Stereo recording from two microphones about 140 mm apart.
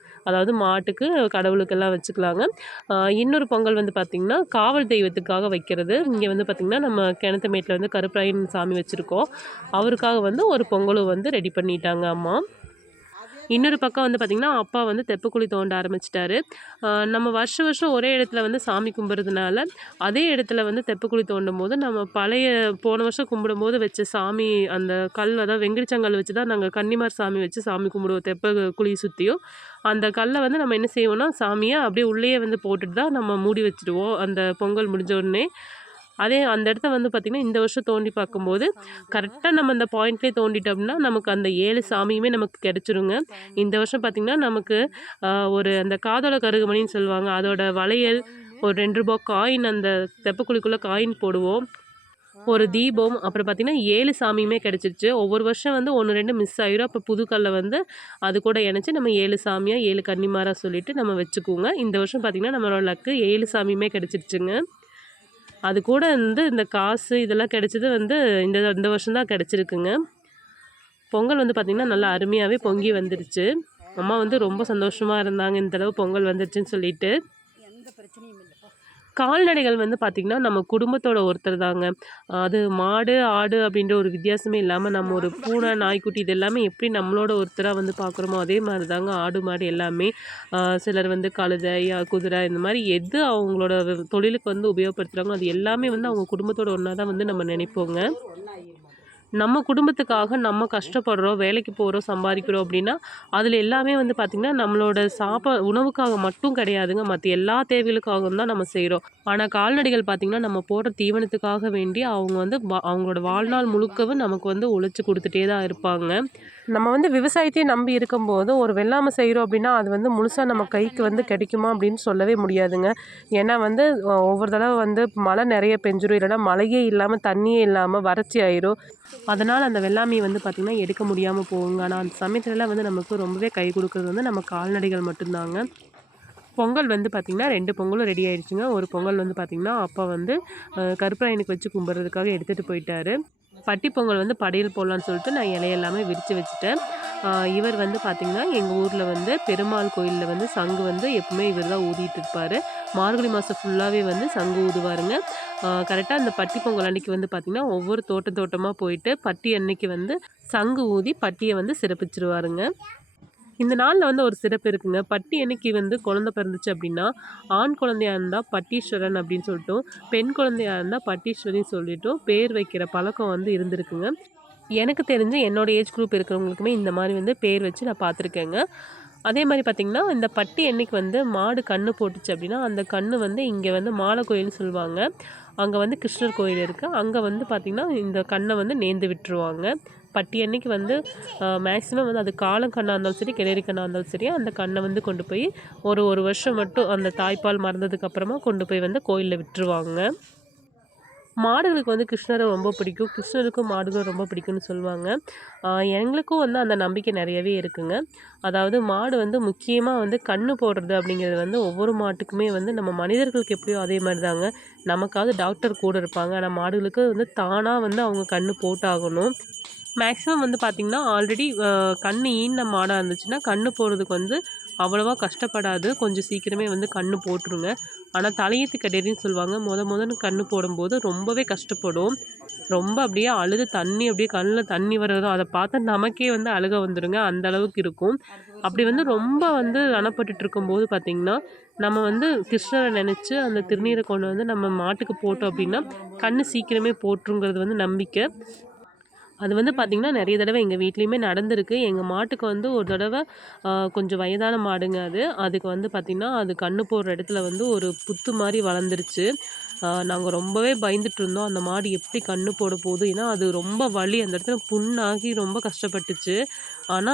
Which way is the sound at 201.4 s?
15° right (ahead or behind).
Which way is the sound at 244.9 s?
5° right (ahead or behind).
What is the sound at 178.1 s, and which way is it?
Speech, 10° right (ahead or behind).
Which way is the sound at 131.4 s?
5° left (ahead or behind).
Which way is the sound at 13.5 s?
5° right (ahead or behind).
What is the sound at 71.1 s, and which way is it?
Speech, 5° right (ahead or behind).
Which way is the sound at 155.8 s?
10° right (ahead or behind).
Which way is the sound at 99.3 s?
5° right (ahead or behind).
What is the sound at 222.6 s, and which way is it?
Speech, 5° right (ahead or behind).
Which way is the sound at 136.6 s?
15° right (ahead or behind).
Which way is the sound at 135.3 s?
Centre (ahead or behind).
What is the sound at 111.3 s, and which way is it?
Speech, 5° right (ahead or behind).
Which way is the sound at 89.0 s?
Centre (ahead or behind).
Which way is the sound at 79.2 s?
5° right (ahead or behind).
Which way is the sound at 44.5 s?
5° right (ahead or behind).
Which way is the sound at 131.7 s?
15° right (ahead or behind).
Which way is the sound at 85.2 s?
10° right (ahead or behind).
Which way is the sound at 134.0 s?
5° right (ahead or behind).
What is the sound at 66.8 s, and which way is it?
Speech, 5° right (ahead or behind).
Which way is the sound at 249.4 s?
5° right (ahead or behind).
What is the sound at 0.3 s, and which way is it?
Speech, centre (ahead or behind).